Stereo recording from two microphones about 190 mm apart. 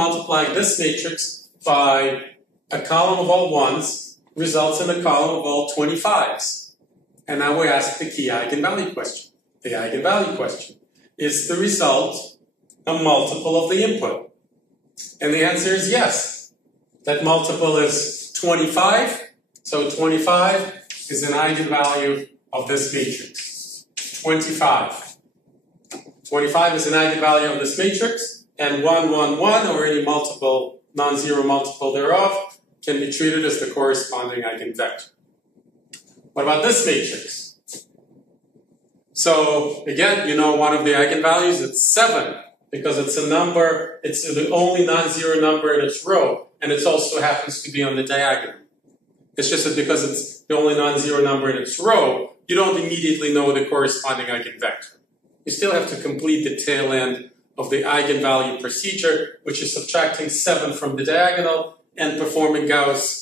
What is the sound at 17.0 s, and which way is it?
Speech, 20° left (ahead or behind).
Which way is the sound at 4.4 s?
15° left (ahead or behind).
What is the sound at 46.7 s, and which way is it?
A man's voice, 5° left (ahead or behind).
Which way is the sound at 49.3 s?
5° left (ahead or behind).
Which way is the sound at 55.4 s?
5° left (ahead or behind).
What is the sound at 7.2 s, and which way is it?
Speech, 15° left (ahead or behind).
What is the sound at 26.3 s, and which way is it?
A man's voice, 15° left (ahead or behind).